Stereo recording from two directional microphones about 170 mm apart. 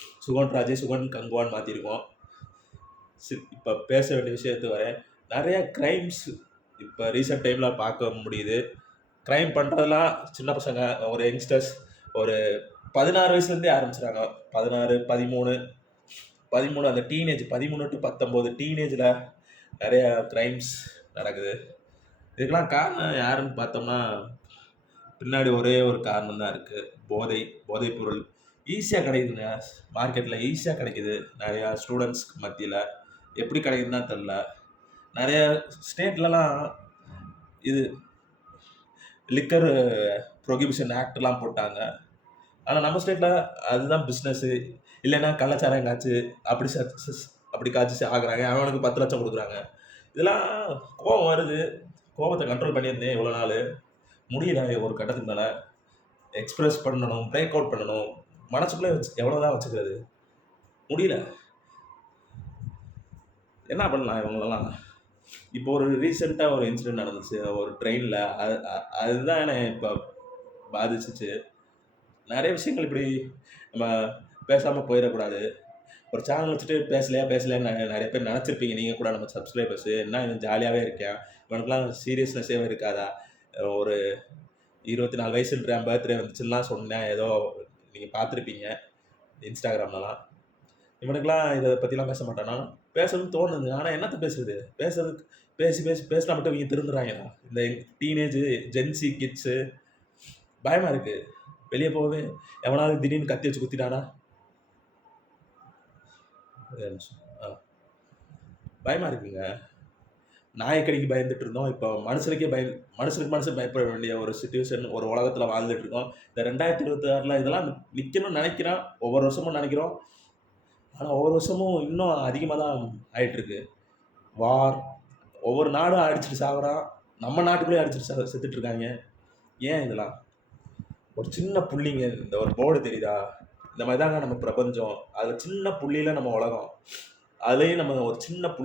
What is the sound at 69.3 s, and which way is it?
Speech, 10° left (ahead or behind).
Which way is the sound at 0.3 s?
10° left (ahead or behind).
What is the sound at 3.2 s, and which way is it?
A man's voice, 5° left (ahead or behind).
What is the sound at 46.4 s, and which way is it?
Speech, 10° left (ahead or behind).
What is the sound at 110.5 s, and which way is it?
Speech, 5° left (ahead or behind).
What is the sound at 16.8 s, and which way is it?
Speech, 10° left (ahead or behind).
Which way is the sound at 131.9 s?
10° right (ahead or behind).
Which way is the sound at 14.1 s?
10° left (ahead or behind).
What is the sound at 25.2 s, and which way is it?
Speech, 5° left (ahead or behind).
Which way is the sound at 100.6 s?
5° left (ahead or behind).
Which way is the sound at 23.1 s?
5° left (ahead or behind).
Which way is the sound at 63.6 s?
10° left (ahead or behind).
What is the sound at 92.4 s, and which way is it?
Speech, 10° left (ahead or behind).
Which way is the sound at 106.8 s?
10° left (ahead or behind).